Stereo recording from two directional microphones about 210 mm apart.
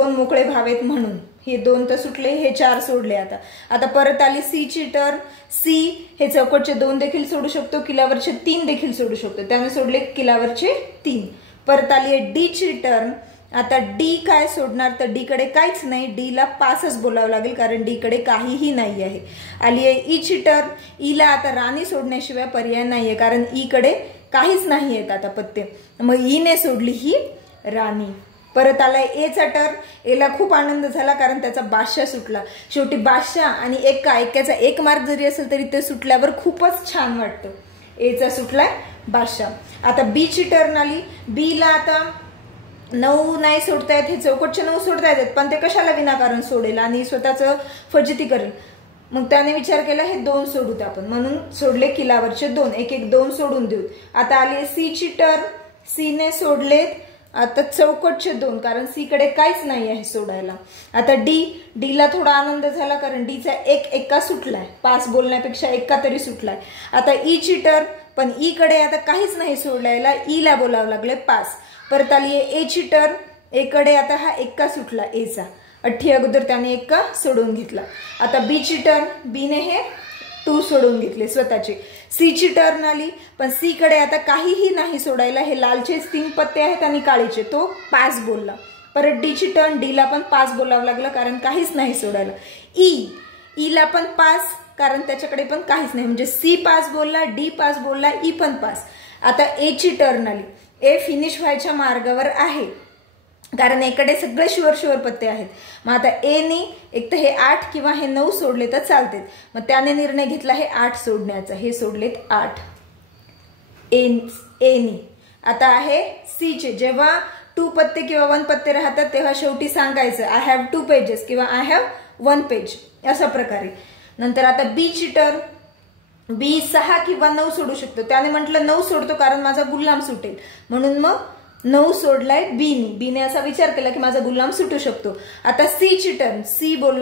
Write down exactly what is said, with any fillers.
दोन मोकळे भावेत म्हणून हे दोन तर सुटले, हे चार सोडले. आता आता परत आली सी ची टर्न. सी हे चौकटचे दोन देखील सोडू शकतो, किलावरचे तीन देखील सोडू शकतो, त्यामुळे सोडले किलावरचे तीन. परत आली आहे डी ची टर्न. आता डी काय सोडणार, तर डी कडे काहीच नाही, डी ला पासच बोलावं लागेल कारण डी कडे काहीही नाही आहे. आली आहे ई ची टर्न. ई ला आता राणी सोडण्याशिवाय पर्याय नाहीये कारण ई कडे काहीच नाही आहेत आता पत्ते, मग ई ने सोडली ही राणी. परत आलाय ए चा टर्न. एला खूप आनंद झाला कारण त्याचा बादशाह सुटला. शेवटी बादशाह आणि एक्का, एक्क्याचा एक मार्क जरी असेल तरी ते सुटल्यावर खूपच छान वाटतं. ए चा सुटलाय बादशाह. आता बी ची टर्न आली. बी ला आता नऊ नाही सोडतायत, हे चौकटचे नऊ सोडता येतात पण ते कशाला विनाकारण सोडेल आणि स्वतःचं फजिती करेल. मग त्याने विचार केला हे दोन सोडूत आपण, म्हणून सोडले किलावरचे दोन, एक एक दोन सोडून देऊ. आता आली सी ची टर्न. सी ने सोडलेत आता चौकटचे दोन कारण सी कडे काहीच नाही आहे सोडायला. आता डी. डी ला थोडा आनंद झाला कारण डी चा एक एक्का सुटलाय, पाच बोलण्यापेक्षा एक्का तरी सुटलाय. आता ई ची टर्न. पण ई कडे आता काहीच नाही सोडायला, ई ला बोलावं लागले पाच. परत आली आहे ए ची टर्न. ए कडे आता हा एक्का सुटला एचा, अठ्ठी अगोदर त्याने एक्का सोडून घेतला. आता बी ची टर्न. बी ने हे टू सोडून घेतले स्वतःचे. सी ची टर्न आली. पण सी कडे आता काहीही नाही सोडायला, हे लालचेच तीन पत्ते आहेत आणि काळीचे, तो पाच बोलला. परत डी ची टर्न. डी ला पण पाच बोलावं लागलं कारण काहीच नाही सोडायला. ई. ई ला पण पाच कारण त्याच्याकडे पण काहीच नाही, म्हणजे सी पाच बोलला, डी पाच बोलला, ई पण पाच. आता ए ची टर्न आली. ए फिनिश व्हायच्या मार्गावर आहे कारण एकडे सगळे शुअर शुअर पत्ते आहेत. मग आता ए नी एक तर हे आठ किंवा हे नऊ सोडले तर चालते, मग त्याने निर्णय घेतला हे आठ सोडण्याचा, हे सोडलेत आठ ए नी. आता आहे सी चे. जेव्हा टू पत्ते किंवा वन पत्ते राहतात तेव्हा शेवटी सांगायचं आय हॅव टू पेजेस किंवा आय हॅव वन पेज अशा प्रकारे. नंतर आता बी ची टर्न. बी सहा किंवा नऊ सोडू शकतो, त्याने म्हटलं नऊ सोडतो कारण माझा गुलाम सुटेल, म्हणून मग नऊ सोडलाय बीने. बीने असा विचार केला की माझा गुलाम सुटू शकतो. आता सी ची टर्न. सी बोलला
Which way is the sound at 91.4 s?
65° left (ahead or behind).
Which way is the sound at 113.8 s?
55° left (ahead or behind).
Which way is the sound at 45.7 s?
65° left (ahead or behind).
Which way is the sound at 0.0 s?
60° left (ahead or behind).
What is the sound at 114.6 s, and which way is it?
A woman's voice, 60° left (ahead or behind).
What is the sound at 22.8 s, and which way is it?
A woman's voice, 60° left (ahead or behind).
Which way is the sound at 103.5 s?
50° left (ahead or behind).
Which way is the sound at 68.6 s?
60° left (ahead or behind).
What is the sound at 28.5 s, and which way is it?
A woman's voice, 60° left (ahead or behind).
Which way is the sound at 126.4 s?
60° left (ahead or behind).